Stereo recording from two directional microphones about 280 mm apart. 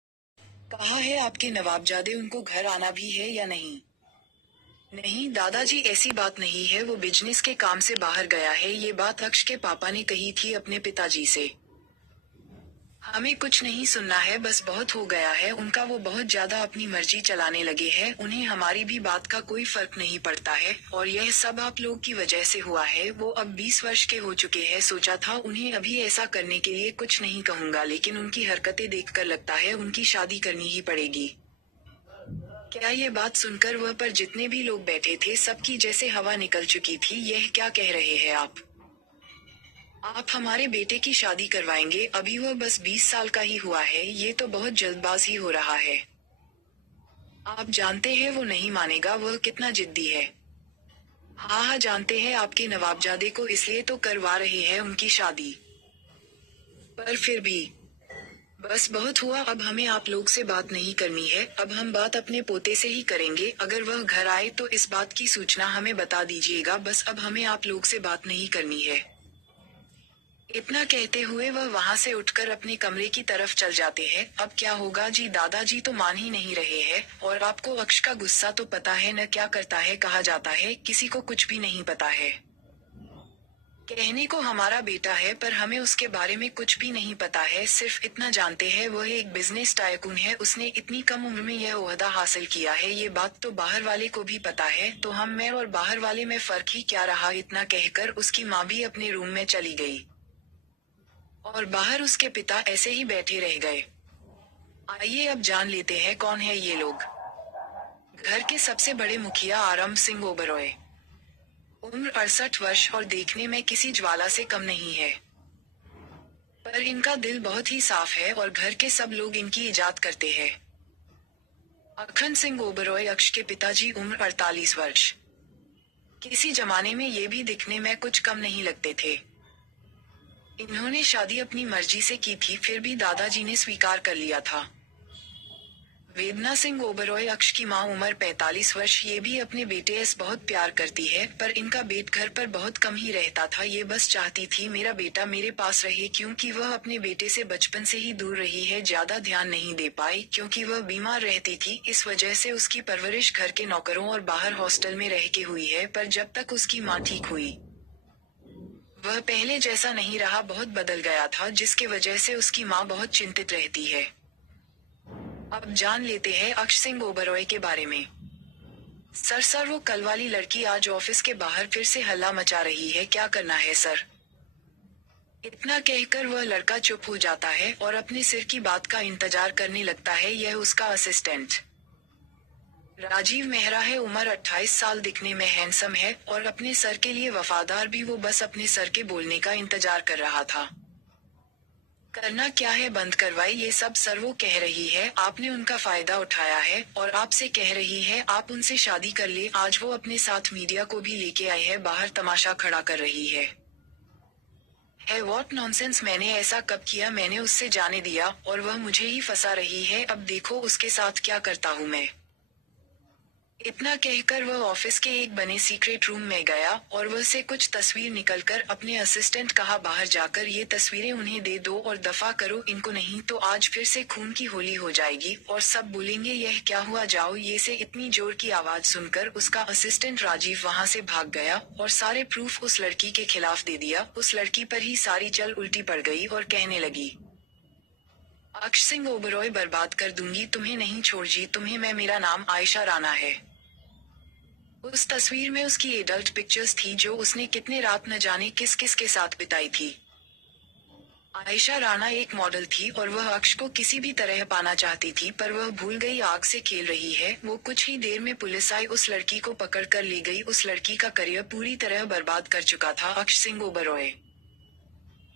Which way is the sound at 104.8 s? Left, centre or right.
Right.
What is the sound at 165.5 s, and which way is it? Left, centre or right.
Speech, right.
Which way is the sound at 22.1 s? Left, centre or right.
Right.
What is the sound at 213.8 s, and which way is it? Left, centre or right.
Speech, right.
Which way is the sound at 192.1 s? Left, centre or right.
Right.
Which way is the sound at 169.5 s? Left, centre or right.
Right.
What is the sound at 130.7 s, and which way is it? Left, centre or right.
Speech, right.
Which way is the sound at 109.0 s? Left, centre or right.
Right.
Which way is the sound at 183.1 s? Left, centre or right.
Right.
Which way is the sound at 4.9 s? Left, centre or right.
Right.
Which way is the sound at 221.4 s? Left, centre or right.
Right.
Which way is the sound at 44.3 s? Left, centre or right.
Right.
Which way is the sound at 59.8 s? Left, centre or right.
Right.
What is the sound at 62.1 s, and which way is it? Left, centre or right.
Music, right.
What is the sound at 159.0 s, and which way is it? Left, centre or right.
Speech, right.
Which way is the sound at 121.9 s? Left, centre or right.
Right.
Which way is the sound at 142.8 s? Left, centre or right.
Right.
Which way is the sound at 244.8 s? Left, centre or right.
Right.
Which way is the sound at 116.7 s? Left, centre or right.
Right.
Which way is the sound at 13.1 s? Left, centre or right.
Right.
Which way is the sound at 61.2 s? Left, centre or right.
Right.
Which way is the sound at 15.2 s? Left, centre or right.
Right.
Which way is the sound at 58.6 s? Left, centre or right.
Right.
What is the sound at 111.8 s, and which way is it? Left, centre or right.
Speech, right.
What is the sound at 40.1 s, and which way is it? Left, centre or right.
Speech, right.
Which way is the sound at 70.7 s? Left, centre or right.
Right.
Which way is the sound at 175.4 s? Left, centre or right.
Right.